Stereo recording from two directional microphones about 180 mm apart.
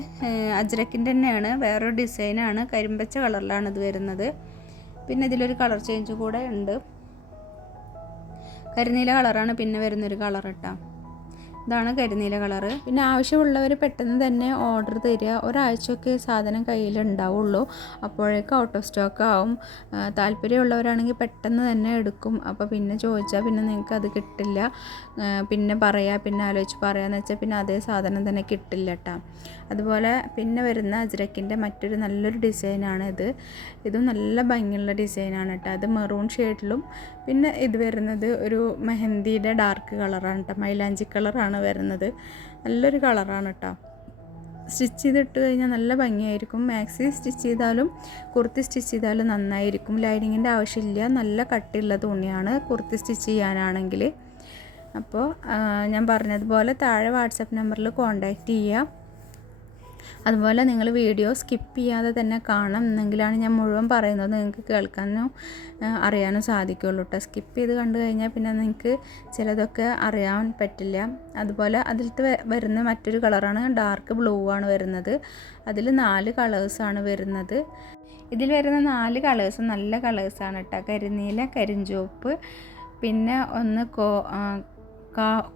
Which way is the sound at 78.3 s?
15° left (ahead or behind).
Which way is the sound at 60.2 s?
30° left (ahead or behind).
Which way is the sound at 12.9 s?
30° left (ahead or behind).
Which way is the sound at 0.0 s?
20° left (ahead or behind).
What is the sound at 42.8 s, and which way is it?
A woman's voice, 30° left (ahead or behind).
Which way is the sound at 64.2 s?
30° left (ahead or behind).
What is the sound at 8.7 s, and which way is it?
A woman's voice, 15° left (ahead or behind).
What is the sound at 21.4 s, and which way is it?
Speech, 30° left (ahead or behind).